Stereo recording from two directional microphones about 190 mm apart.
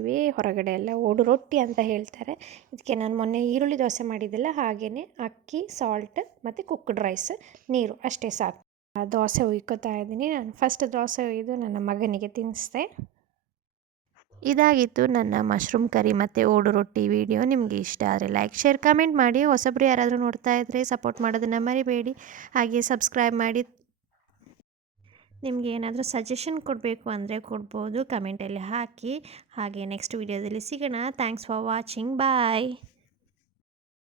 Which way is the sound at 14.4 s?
45° right (ahead or behind).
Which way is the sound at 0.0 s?
45° right (ahead or behind).